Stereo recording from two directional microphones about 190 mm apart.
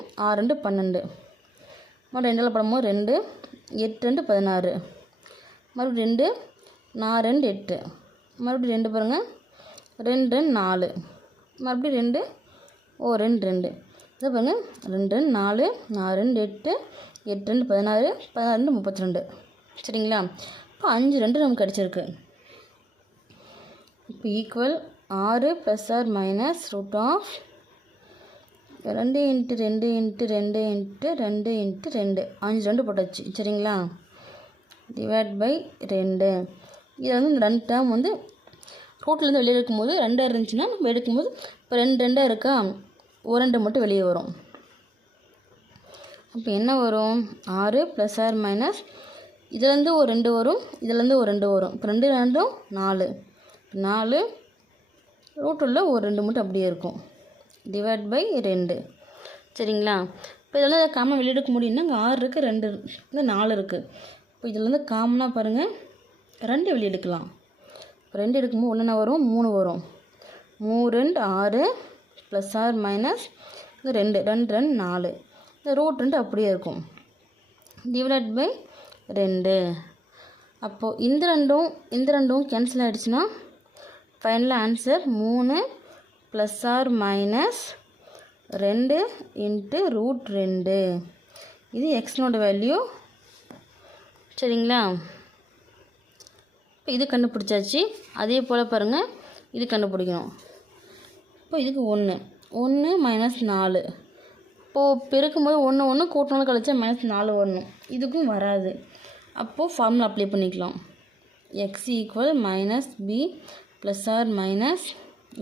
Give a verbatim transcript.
ஆறு ரெண்டு பன்னெண்டு, மறுபடியும் ரெண்டில் போடும்போது ரெண்டு, எட்டு ரெண்டு பதினாறு, மறுபடியும் ரெண்டு, நாலு ரெண்டு எட்டு, மறுபடியும் ரெண்டு பாருங்கள், ரெண்டு ரெண்டு நாலு, மறுபடியும் ரெண்டு, ஓ ரெண்டு ரெண்டு, இதை பாருங்கள் ரெண்டு ரெண்டு நாலு, நாலு ரெண்டு எட்டு, எட்டு ரெண்டு பதினாறு, பதினாறு ரெண்டு முப்பத்தி ரெண்டு. சரிங்களா? இப்போ அஞ்சு ரெண்டு நமக்கு கிடச்சிருக்கு. இப்போ ஈக்குவல் ஆறு plus R minus root of ரெண்டு இன்ட்டு ரெண்டு இன்ட்டு ரெண்டு இன்ட்டு ரெண்டு இன்ட்டு ரெண்டு, அஞ்சு ரெண்டு போட்டாச்சு. சரிங்களா? டிவைட் பை ரெண்டு. இதை வந்து இந்த ரெண்டு டேர்ம் வந்து ரூட்லேருந்து வெளியே இருக்கும்போது ரெண்டாக இருந்துச்சுன்னா நம்ம எடுக்கும்போது இப்போ ரெண்டு ரெண்டாக இருக்கா, ஒரு ரெண்டு மட்டும் வெளியே வரும். அப்போ என்ன வரும்? ஆறு ப்ளஸ் ஆர் மைனஸ் இதுலேருந்து ஒரு ரெண்டு வரும், இதுலேருந்து ஒரு ரெண்டு வரும். இப்போ ரெண்டு ரெண்டும் நாலு, நாலு ரூட்டில் ஒரு ரெண்டு மட்டும் அப்படியே இருக்கும். டிவைட் பை ரெண்டு. சரிங்களா? இப்போ இதெல்லாம் காமன் வெளியே எடுக்க முடியும்னா இங்கே ஆறு இருக்குது, ரெண்டு இந்த நாலு இருக்குது. இப்போ இதில் வந்து காமனாக பாருங்கள் ரெண்டு வெளியே எடுக்கலாம். இப்போ ரெண்டு எடுக்கும்போது ஒன்று என்ன வரும்? மூணு வரும். மூணு ரெண்டு ஆறு ப்ளஸ் ஆர் மைனஸ் இந்த ரெண்டு ரெண்டு ரெண்டு நாலு, இந்த ரூட் ரெண்டு அப்படியே இருக்கும். டிவைட் பை ரெண்டு. அப்போது இந்த ரெண்டும் இந்த ரெண்டும் கேன்சல் ஆகிடுச்சுன்னா ஃபைனல் ஆன்சர் மூணு ப்ளஸ் ஆர் மைனஸ் ரெண்டு இன்ட்டு ரூட் ரெண்டு. இது எக்ஸ்னோட வேல்யூ. சரிங்களா? இப்போ இது கண்டுபிடிச்சாச்சு. அதே போல் பாருங்கள் இது கண்டுபிடிக்கணும். இப்போ இதுக்கு ஒன்று ஒன்று மைனஸ் நாலு. இப்போது பெருக்கும்போது ஒன்று ஒன்று கூட்டினாலும் கழிச்சா மைனஸ் நாலு வரணும். இதுக்கும் வராது. அப்போது ஃபார்முலா அப்ளை பண்ணிக்கலாம். X equal minus B plus R minus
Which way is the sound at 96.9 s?
15° right (ahead or behind).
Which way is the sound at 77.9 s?
15° right (ahead or behind).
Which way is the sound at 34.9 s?
20° right (ahead or behind).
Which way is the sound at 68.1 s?
20° right (ahead or behind).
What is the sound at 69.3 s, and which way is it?
Speech, 20° right (ahead or behind).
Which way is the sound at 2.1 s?
20° right (ahead or behind).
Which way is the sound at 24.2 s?
20° right (ahead or behind).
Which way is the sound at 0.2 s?
20° right (ahead or behind).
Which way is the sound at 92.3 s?
15° right (ahead or behind).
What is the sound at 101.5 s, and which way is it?
Speech, 35° right (ahead or behind).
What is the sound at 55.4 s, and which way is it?
A woman's voice, 20° right (ahead or behind).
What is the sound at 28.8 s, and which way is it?
A woman's voice, 20° right (ahead or behind).